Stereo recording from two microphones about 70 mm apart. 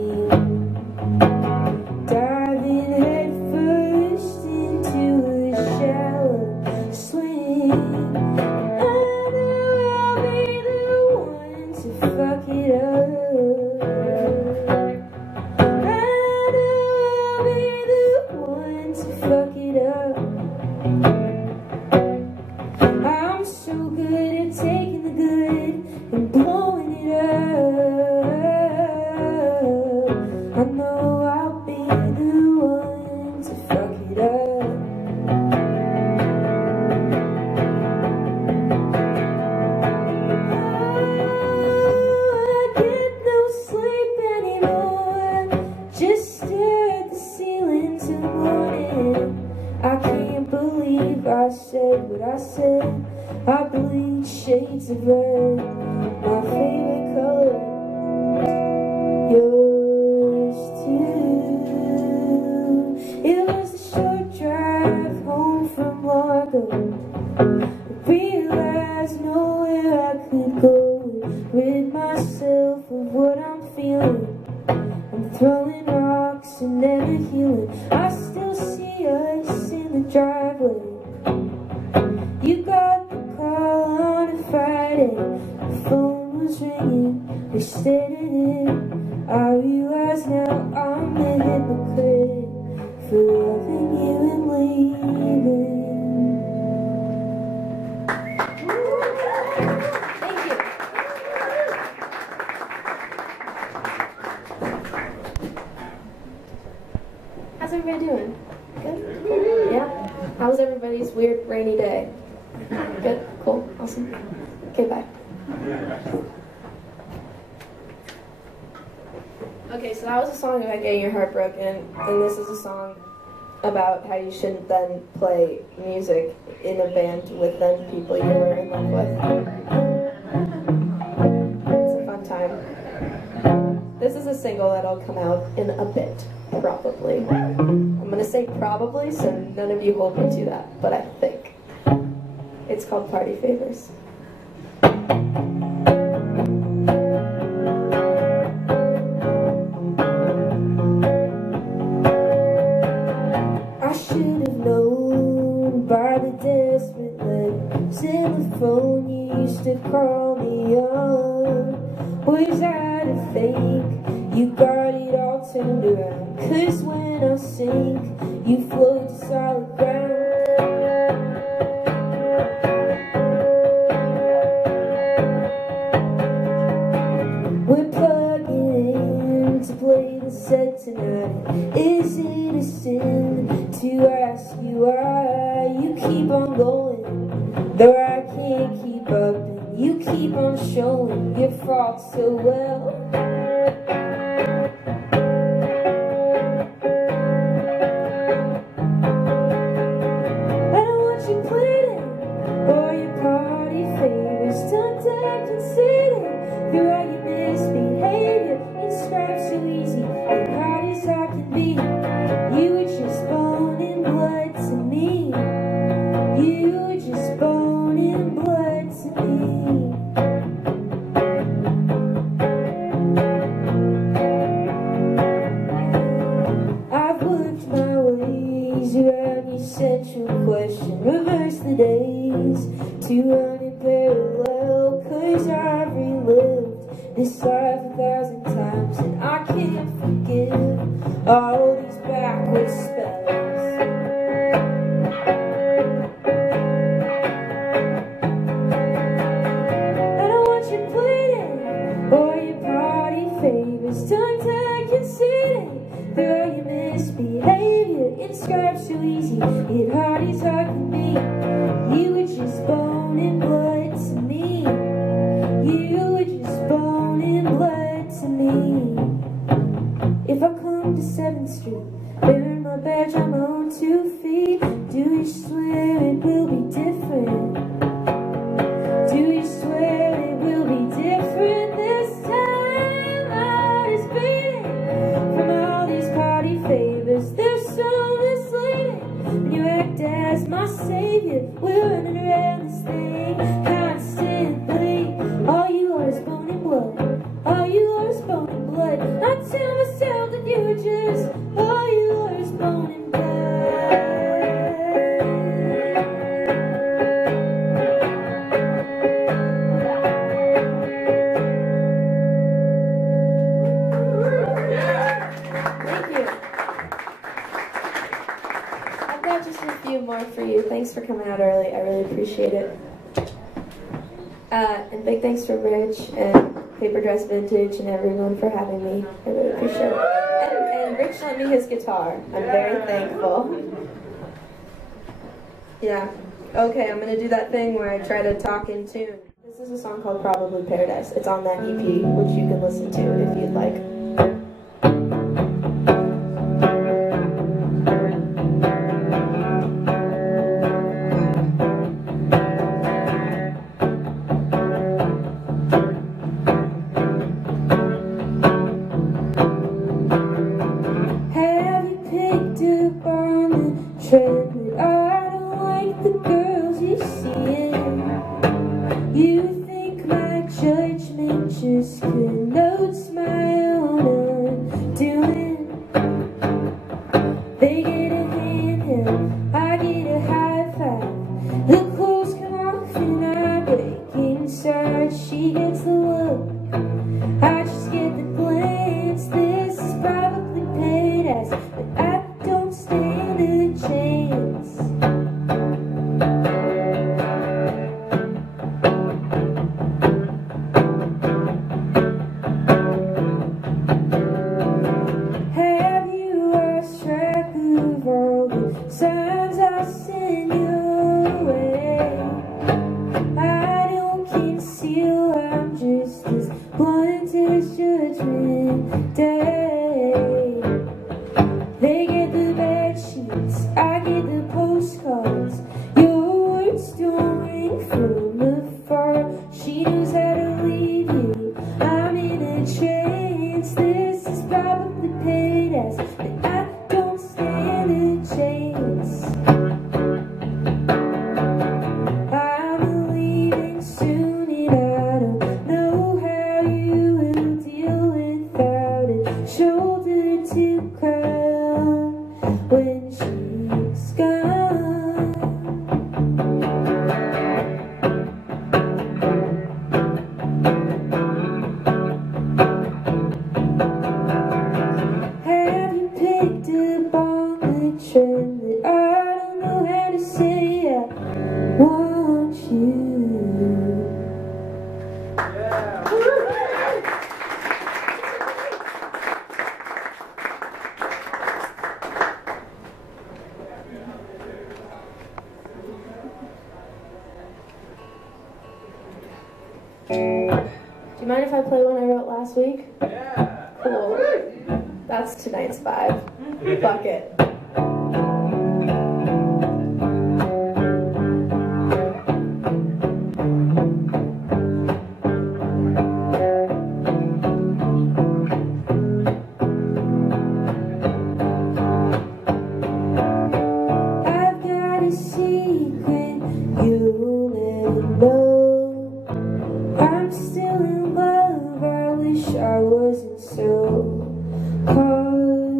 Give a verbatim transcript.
Diving head first into the shallow swing. I know I'll be the one to fuck it up. I know I'll be the one to fuck it up. I'm so good at taking the good and blowing it up. I know I'll be the one to fuck it up. Oh, I get no sleep anymore. Just stare at the ceiling till morning. I can't believe I said what I said. I bleed shades of red, my favorite color, yours too. It was a short drive home from Largo. I realized nowhere I could go. Rid myself of what I'm feeling. I'm throwing rocks and never healing. I still see us in the driveway. You got the call on a Friday. The phone was ringing, we stayed in it. I realize now I'm the hypocrite for loving you and leaving. How's everybody doing? Good? Yeah? How was everybody's weird rainy day? Good? Cool? Awesome? Okay, bye. Okay, so that was a song about getting your heart broken, and this is a song about how you shouldn't then play music in a band with then people you were in love with. It's a fun time. This is a single that'll come out in a bit, probably. I'm gonna say probably, so none of you hold me to that, but I think. It's called Party Favors. I should have known by the desperate letters in the phone you used to call me on. Was that a fake? You got it all turned around. Cause when I sink, you float to solid ground. We're plugging in to play the set tonight. Is it a sin to ask you why you keep on going, though I can't keep up, and you keep on showing your faults so well? I don't want you pleading or your party favors, don't take conceding through all your misbehavior. It's scrapped so easy and hard as I can be. You were just bone and blood to me. You were just bone and blood to me. I've worked my ways around your central question, reverse the days to run in parallel. Cause I've relived this life a thousand times, and I can't forgive all these backwards spells. I don't want you pleading or your party favors, tongue-tied conceding through all your misbehavior. It's scrapped so easy, it hard as I can be. You were just bone and blood to me. You were just bone and blood to me. If I come to seventh Street In my bed, I'm on two feet. Do you swear it will be different? Do you swear it will be different this time? Heart is beating from all these party favors. They're so misleading. You act as my savior. We're running around this thing constantly. All you are is bone and blood. All you are is bone and blood. I tell myself that you're just all you are is bone and blood. Thank you. I've got just a few more for you. Thanks for coming out early. I really appreciate it. Uh, and big thanks to Rich and Paper Dress Vintage and everyone for having me. I really appreciate it. And, and Rich lent me his guitar. I'm very thankful. Yeah. Okay, I'm going to do that thing where I try to talk in tune. This is a song called Probably Paradise. It's on that E P, which you can listen to if you'd like. Treadmill. I don't like the girls you see. You think my judgment just connotes my own undoing. They get a handheld, I get a high five. The clothes come off and I break inside. She gets the look, I just get the glance. This is probably paradise, but I don't stand a chance. Have you lost track of all the signs I send your way? I don't conceal, I'm just as blunt as Judgment Day. They get the bad sheets, I get the postcards. Your words don't ring from afar. She knows how to leave you, I'm in a trance. This is probably paradise, but I don't stand a chance. I'm leaving soon and I don't know how you will deal without a shoulder to cry when she's gone. Have you picked up on the trend that I don't know how to say I want you? Yeah. Do you mind if I play one I wrote last week? Yeah. Cool. That's tonight's vibe. Fuck it. I've got a secret you'll never know. I'm still in love, I wish I wasn't so hard.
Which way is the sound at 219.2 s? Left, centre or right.
Left.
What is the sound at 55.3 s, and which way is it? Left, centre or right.
Music, left.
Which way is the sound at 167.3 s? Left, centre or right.
Left.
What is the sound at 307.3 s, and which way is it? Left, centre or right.
Music, left.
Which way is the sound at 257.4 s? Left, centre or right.
Left.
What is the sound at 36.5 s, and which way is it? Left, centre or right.
Music, left.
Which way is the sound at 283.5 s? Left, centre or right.
Left.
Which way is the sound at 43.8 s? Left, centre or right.
Left.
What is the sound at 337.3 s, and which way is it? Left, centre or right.
Speech, left.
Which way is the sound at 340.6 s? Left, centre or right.
Left.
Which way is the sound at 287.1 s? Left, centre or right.
Left.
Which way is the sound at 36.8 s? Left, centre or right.
Left.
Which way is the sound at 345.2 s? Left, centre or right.
Left.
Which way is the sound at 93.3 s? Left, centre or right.
Left.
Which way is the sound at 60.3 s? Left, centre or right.
Left.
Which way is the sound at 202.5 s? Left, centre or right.
Left.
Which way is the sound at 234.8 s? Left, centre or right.
Left.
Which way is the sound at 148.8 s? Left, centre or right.
Left.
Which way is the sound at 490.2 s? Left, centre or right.
Left.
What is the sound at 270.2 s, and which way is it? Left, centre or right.
Music, left.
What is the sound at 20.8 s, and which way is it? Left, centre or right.
Music, left.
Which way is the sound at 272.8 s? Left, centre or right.
Left.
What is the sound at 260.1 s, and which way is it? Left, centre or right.
Music, left.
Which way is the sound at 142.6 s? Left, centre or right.
Left.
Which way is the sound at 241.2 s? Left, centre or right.
Left.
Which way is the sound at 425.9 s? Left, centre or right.
Left.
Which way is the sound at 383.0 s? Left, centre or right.
Left.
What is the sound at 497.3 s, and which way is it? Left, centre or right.
Music, left.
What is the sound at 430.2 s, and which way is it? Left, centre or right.
Music, left.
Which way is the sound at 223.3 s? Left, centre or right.
Left.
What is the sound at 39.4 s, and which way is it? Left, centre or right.
Music, left.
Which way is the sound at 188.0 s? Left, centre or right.
Left.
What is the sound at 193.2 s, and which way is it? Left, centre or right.
Music, left.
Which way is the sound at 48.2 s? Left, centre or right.
Left.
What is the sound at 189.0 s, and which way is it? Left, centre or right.
Music, left.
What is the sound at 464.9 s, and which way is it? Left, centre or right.
Music, left.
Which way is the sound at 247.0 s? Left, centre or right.
Left.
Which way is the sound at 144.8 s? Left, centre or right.
Left.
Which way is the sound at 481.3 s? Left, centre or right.
Centre.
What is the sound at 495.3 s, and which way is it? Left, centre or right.
A woman's voice, left.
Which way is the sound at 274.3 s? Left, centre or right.
Left.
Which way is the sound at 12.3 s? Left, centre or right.
Left.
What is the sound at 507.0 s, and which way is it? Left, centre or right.
Music, left.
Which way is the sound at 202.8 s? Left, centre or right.
Left.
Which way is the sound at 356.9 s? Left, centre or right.
Left.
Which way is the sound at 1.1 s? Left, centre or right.
Left.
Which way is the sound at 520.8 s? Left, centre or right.
Left.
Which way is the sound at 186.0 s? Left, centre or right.
Left.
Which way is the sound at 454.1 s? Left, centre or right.
Left.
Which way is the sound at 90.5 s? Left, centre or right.
Left.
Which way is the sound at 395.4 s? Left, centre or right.
Left.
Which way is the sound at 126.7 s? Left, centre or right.
Left.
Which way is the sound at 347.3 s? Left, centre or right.
Left.